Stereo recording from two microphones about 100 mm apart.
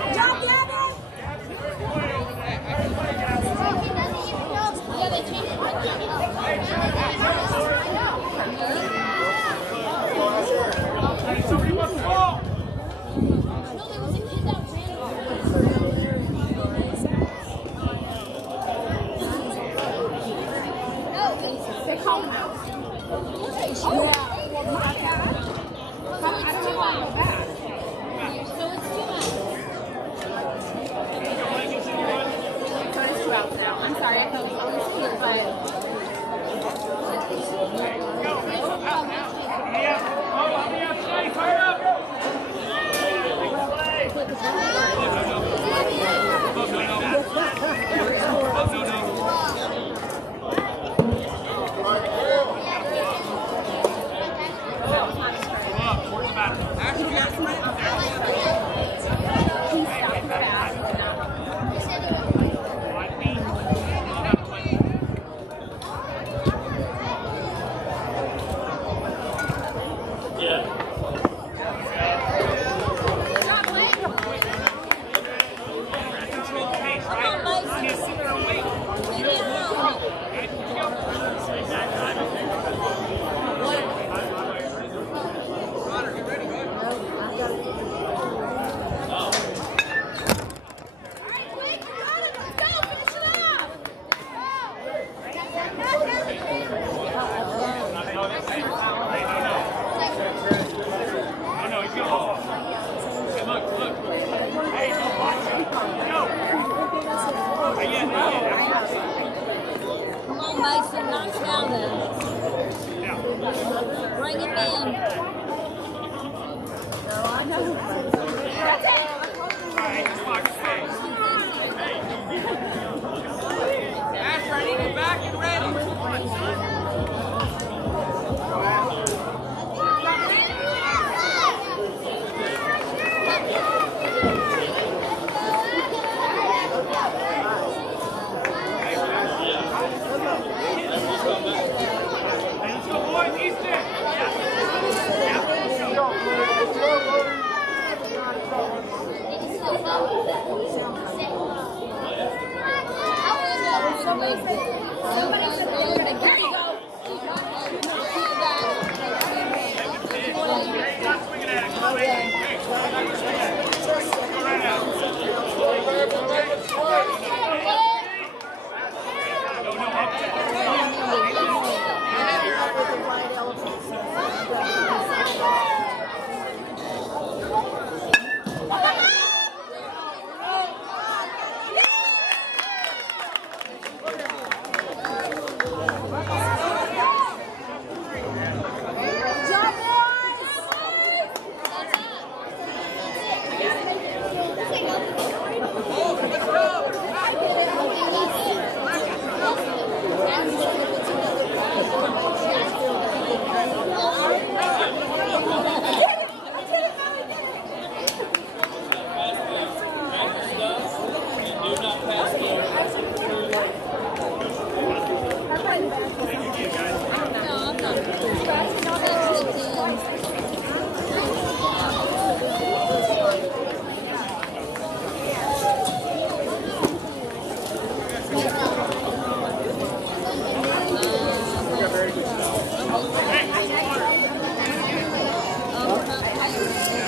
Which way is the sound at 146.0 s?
5° right (ahead or behind).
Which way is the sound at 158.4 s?
Centre (ahead or behind).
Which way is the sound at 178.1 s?
Centre (ahead or behind).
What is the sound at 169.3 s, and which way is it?
Chatter, centre (ahead or behind).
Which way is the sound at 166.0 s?
15° left (ahead or behind).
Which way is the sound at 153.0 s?
5° right (ahead or behind).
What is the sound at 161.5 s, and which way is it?
Run, 5° left (ahead or behind).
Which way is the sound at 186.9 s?
25° left (ahead or behind).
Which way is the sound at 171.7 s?
Centre (ahead or behind).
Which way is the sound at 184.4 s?
10° left (ahead or behind).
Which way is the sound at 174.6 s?
5° right (ahead or behind).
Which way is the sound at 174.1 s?
5° right (ahead or behind).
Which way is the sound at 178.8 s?
20° left (ahead or behind).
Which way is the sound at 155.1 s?
35° right (ahead or behind).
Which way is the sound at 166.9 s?
Centre (ahead or behind).